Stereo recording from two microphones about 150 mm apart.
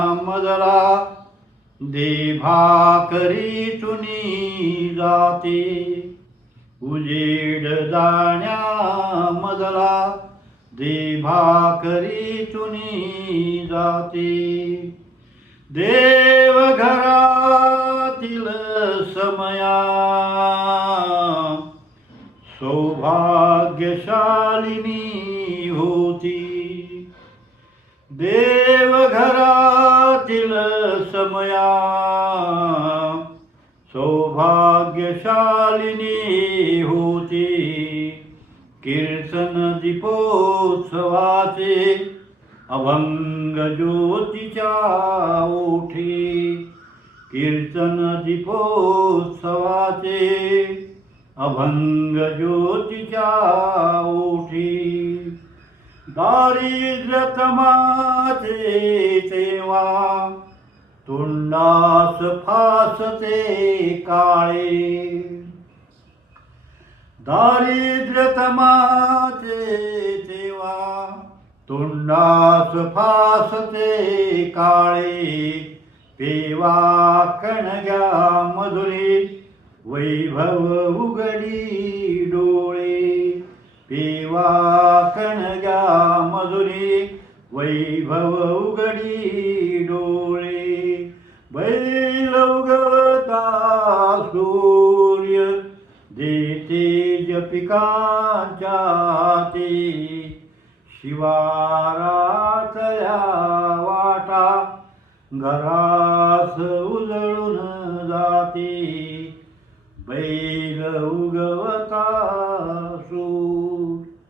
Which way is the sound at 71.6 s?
15° right (ahead or behind).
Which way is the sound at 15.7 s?
15° right (ahead or behind).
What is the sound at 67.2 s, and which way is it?
Mantra, 15° right (ahead or behind).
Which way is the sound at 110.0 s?
15° right (ahead or behind).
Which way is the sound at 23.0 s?
15° right (ahead or behind).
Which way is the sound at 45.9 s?
15° right (ahead or behind).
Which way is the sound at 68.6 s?
20° right (ahead or behind).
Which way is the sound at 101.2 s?
15° right (ahead or behind).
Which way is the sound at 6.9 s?
10° right (ahead or behind).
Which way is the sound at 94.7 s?
15° right (ahead or behind).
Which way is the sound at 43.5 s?
15° right (ahead or behind).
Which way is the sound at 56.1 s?
15° right (ahead or behind).